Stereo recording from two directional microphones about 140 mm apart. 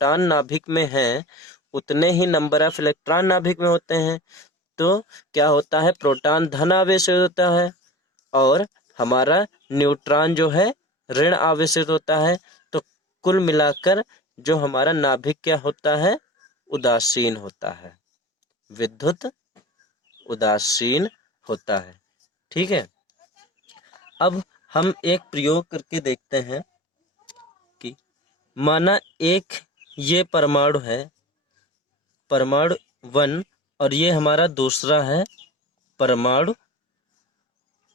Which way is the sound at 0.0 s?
25° left (ahead or behind).